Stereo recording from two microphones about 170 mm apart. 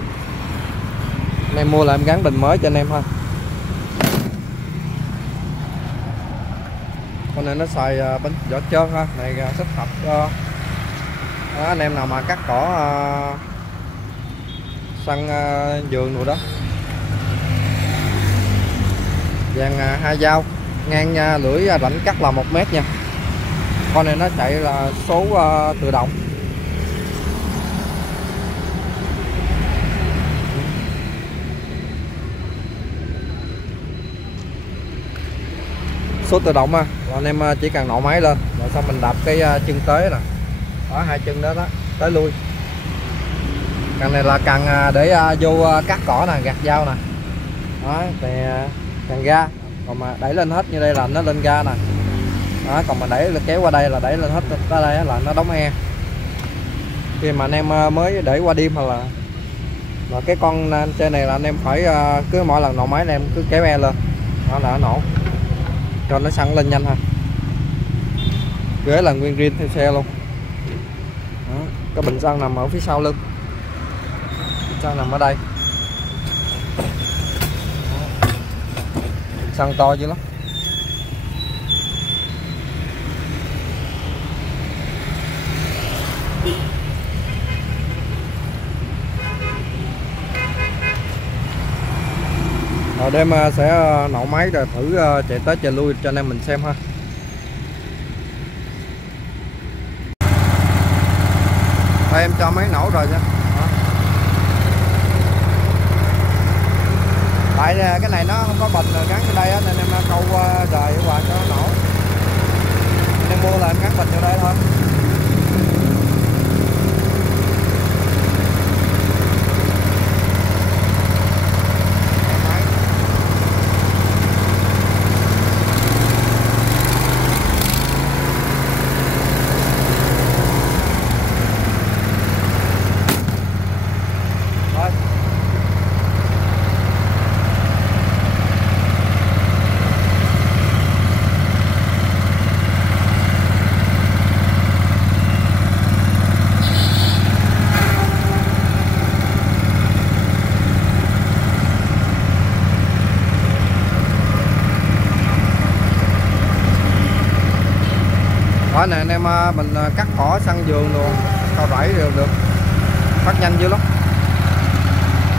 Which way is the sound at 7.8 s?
Centre (ahead or behind).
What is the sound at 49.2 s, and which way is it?
Speech, 10° left (ahead or behind).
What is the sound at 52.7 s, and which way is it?
Speech, 5° left (ahead or behind).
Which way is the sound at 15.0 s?
5° left (ahead or behind).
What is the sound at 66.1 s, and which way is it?
Speech, 15° left (ahead or behind).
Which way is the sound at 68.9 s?
Centre (ahead or behind).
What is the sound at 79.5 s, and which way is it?
Speech, 5° left (ahead or behind).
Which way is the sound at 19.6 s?
Centre (ahead or behind).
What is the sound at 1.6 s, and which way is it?
Speech, 5° left (ahead or behind).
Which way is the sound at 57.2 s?
10° left (ahead or behind).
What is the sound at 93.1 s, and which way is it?
Speech, 5° left (ahead or behind).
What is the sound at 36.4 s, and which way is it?
Speech, 10° left (ahead or behind).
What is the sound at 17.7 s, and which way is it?
Vehicle, 90° left.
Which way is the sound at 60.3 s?
10° left (ahead or behind).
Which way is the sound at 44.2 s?
10° left (ahead or behind).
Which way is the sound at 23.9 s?
10° left (ahead or behind).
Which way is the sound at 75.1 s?
5° left (ahead or behind).